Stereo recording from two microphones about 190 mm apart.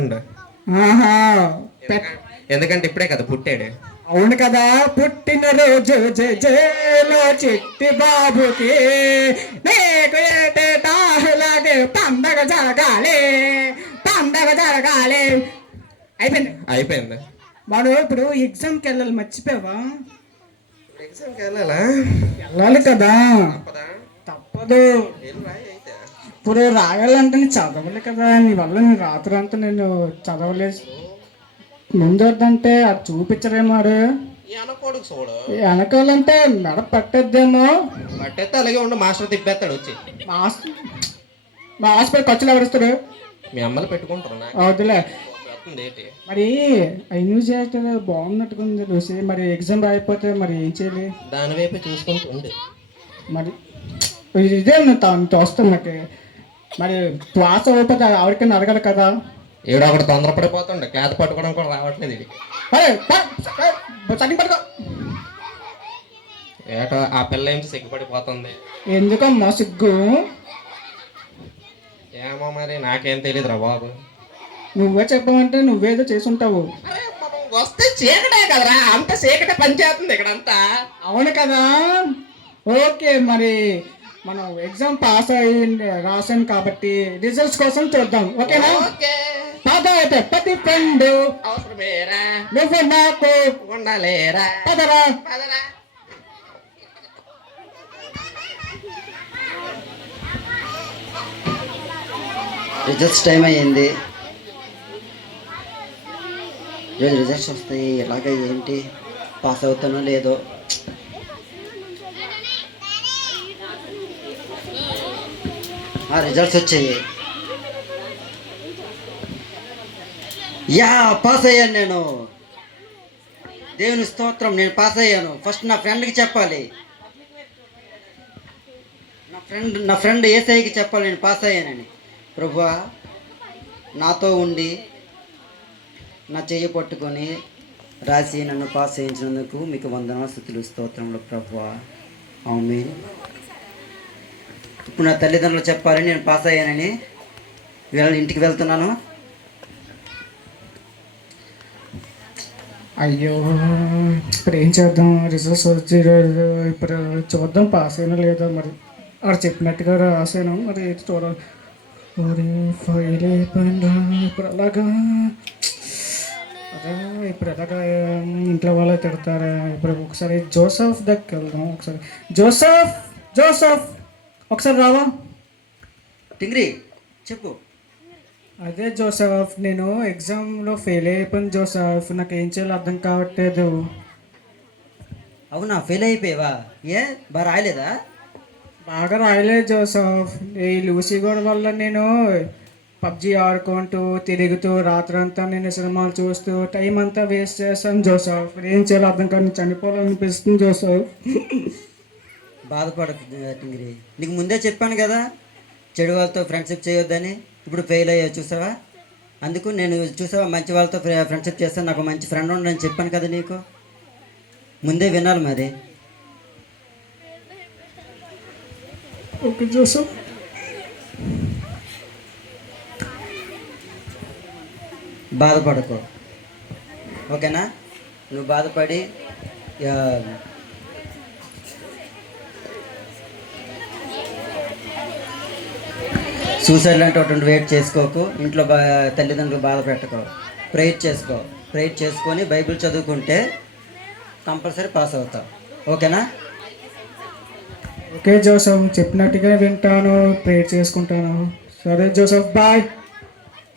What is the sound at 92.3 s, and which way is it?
A man's voice, 45° left (ahead or behind).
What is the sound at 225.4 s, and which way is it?
Speech, 50° left (ahead or behind).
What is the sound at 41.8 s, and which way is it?
Speech, 45° left (ahead or behind).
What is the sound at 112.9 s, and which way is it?
Children playing, 35° right (ahead or behind).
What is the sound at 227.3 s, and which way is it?
Speech, 50° left (ahead or behind).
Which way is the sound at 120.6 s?
45° left (ahead or behind).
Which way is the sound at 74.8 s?
45° left (ahead or behind).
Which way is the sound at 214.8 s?
50° left (ahead or behind).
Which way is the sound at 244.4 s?
50° left (ahead or behind).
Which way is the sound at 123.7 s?
45° left (ahead or behind).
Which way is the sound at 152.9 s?
50° left (ahead or behind).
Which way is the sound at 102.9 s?
45° left (ahead or behind).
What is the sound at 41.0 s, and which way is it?
Cat, 45° left (ahead or behind).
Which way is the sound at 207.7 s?
50° left (ahead or behind).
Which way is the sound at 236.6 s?
50° left (ahead or behind).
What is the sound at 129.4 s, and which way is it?
Speech, 45° left (ahead or behind).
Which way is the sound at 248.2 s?
50° left (ahead or behind).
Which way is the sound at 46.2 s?
45° left (ahead or behind).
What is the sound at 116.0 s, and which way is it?
Speech, 45° left (ahead or behind).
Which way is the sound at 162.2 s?
55° left (ahead or behind).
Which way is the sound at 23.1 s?
65° left (ahead or behind).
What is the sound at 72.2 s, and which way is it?
Speech, 45° left (ahead or behind).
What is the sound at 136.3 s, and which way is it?
Speech, 45° left (ahead or behind).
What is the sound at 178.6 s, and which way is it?
Speech, 55° left (ahead or behind).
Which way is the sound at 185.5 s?
50° left (ahead or behind).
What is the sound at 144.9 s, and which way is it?
Speech, 50° left (ahead or behind).